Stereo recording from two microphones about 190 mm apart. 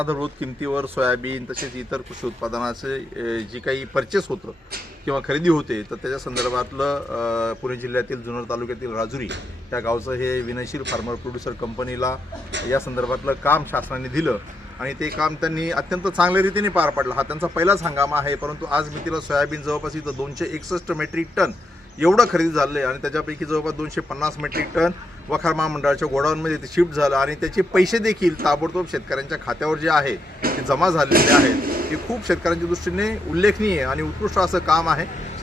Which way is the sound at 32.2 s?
Centre (ahead or behind).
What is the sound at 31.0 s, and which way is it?
Speech, 50° right (ahead or behind).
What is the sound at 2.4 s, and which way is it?
A man's voice, centre (ahead or behind).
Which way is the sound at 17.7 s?
15° right (ahead or behind).